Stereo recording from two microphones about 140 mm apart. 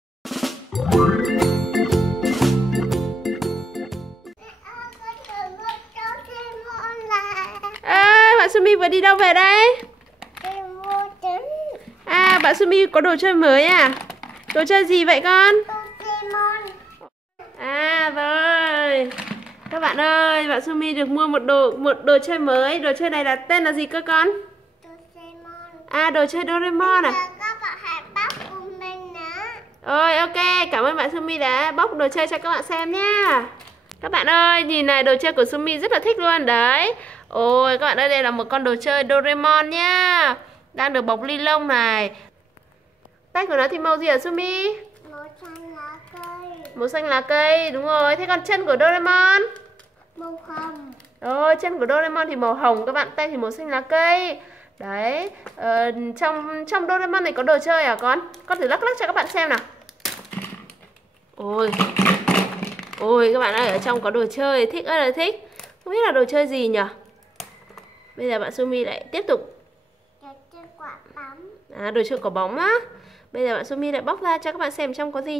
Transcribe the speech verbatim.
À, bạn Sumi vừa đi đâu về đây? À, bạn Sumi có đồ chơi mới à? Đồ chơi gì vậy con? À rồi. Các bạn ơi, bạn Sumi được mua một đồ một đồ chơi mới. Đồ chơi này là tên là gì cơ con? À, đồ chơi Doraemon à? Rồi, ok, cảm ơn bạn Sumi đã bóc đồ chơi cho các bạn xem nha. Các bạn ơi, nhìn này, đồ chơi của Sumi rất là thích luôn đấy. Ôi, các bạn ơi, đây là một con đồ chơi Doraemon nhá. Đang được bọc ly lông này. Tay của nó thì màu gì hả Sumi? Màu xanh lá cây. Màu xanh lá cây, đúng rồi. Thế còn chân của Doraemon? Màu hồng. Rồi, chân của Doraemon thì màu hồng, các bạn, tay thì màu xanh lá cây. Đấy, ờ, trong trong Doraemon này có đồ chơi à con? Con thử lắc lắc cho các bạn xem nào. Ôi, ôi các bạn ơi, ở trong có đồ chơi, thích ơi là thích. Không biết là đồ chơi gì nhỉ? Bây giờ bạn Sumi lại tiếp tục. Đồ chơi quả bóng. À, đồ chơi quả bóng á. Bây giờ bạn Sumi lại bóc ra cho các bạn xem trong có gì.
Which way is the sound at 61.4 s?
Centre (ahead or behind).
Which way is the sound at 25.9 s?
5° left (ahead or behind).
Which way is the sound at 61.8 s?
15° left (ahead or behind).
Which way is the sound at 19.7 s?
Centre (ahead or behind).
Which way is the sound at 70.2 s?
Centre (ahead or behind).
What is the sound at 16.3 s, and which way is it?
Child singing, 20° left (ahead or behind).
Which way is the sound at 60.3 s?
10° left (ahead or behind).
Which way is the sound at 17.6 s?
Centre (ahead or behind).